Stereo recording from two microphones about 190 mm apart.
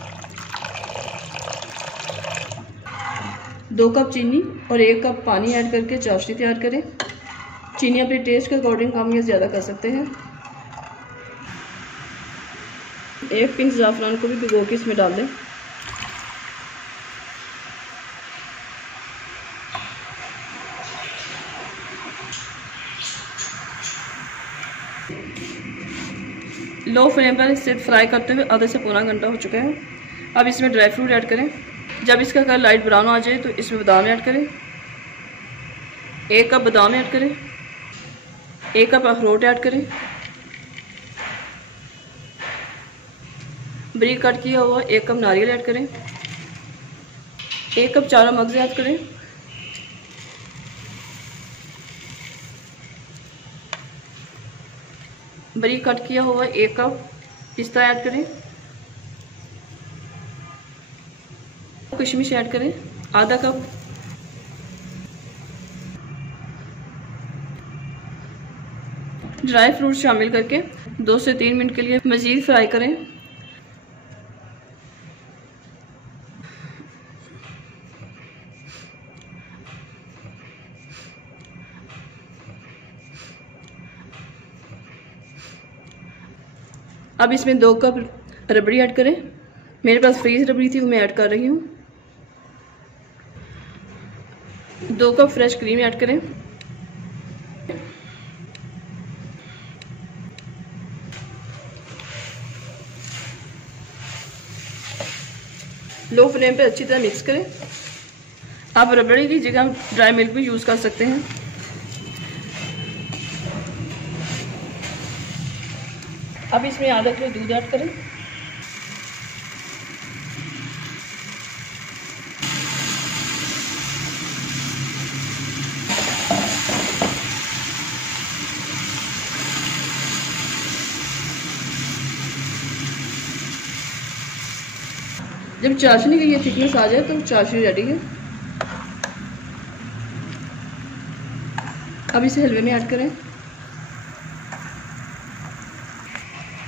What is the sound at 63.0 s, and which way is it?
Speech, 65° right (ahead or behind).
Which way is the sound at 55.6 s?
65° right (ahead or behind).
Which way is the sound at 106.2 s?
50° right (ahead or behind).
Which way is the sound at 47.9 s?
70° right (ahead or behind).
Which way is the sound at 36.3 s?
70° right (ahead or behind).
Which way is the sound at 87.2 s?
65° right (ahead or behind).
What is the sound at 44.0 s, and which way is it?
A woman's voice, 70° right (ahead or behind).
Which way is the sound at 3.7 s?
40° left (ahead or behind).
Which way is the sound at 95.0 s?
65° right (ahead or behind).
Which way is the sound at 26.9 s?
65° right (ahead or behind).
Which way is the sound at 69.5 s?
65° right (ahead or behind).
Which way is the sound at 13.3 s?
40° left (ahead or behind).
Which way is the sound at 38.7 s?
70° right (ahead or behind).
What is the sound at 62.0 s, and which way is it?
A woman's voice, 65° right (ahead or behind).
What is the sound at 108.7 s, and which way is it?
A man's voice, 70° right (ahead or behind).